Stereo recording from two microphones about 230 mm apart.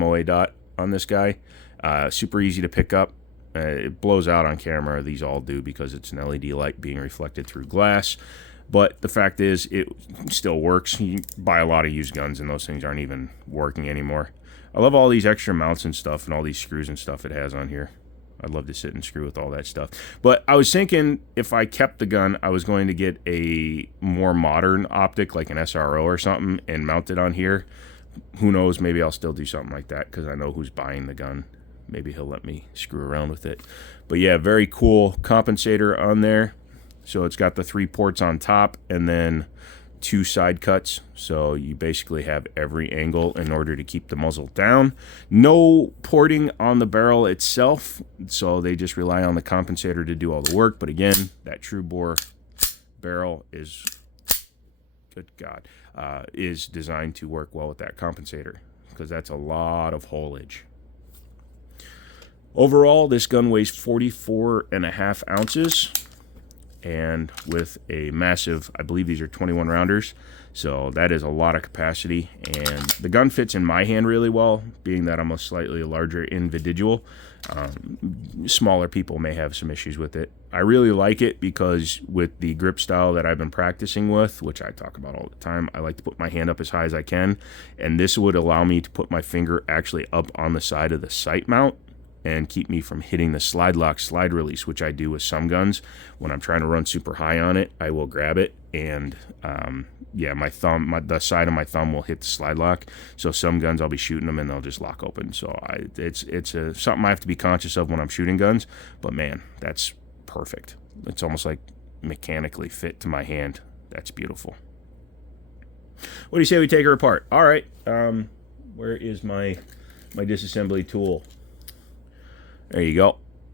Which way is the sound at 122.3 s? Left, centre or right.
Left.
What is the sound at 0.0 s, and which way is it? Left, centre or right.
Speech, left.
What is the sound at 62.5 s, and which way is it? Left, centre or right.
Speech, left.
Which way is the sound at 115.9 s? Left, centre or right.
Left.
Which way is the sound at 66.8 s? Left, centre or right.
Left.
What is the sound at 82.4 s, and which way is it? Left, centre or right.
Speech, left.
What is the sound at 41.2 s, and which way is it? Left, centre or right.
Speech, left.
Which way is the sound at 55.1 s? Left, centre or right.
Left.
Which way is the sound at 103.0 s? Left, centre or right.
Left.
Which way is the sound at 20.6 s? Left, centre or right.
Left.